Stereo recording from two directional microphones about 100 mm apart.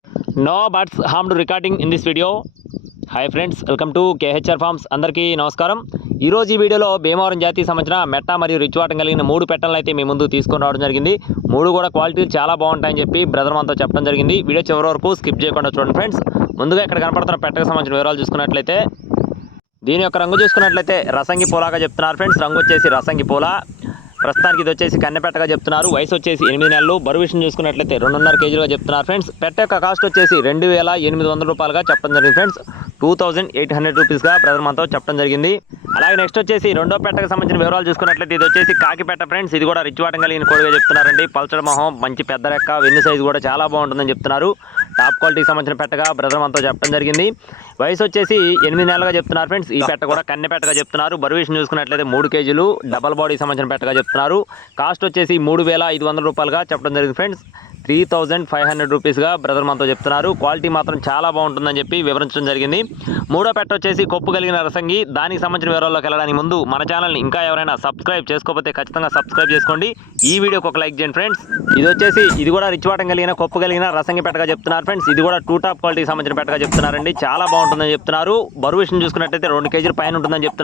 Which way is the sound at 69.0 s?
35° left (ahead or behind).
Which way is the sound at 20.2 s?
65° left (ahead or behind).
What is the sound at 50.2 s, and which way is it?
Speech, 65° left (ahead or behind).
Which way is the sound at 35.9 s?
80° left.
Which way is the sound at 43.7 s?
25° left (ahead or behind).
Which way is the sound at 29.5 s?
40° left (ahead or behind).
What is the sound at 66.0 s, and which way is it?
Speech, 90° left.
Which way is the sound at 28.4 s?
65° left (ahead or behind).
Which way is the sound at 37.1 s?
35° left (ahead or behind).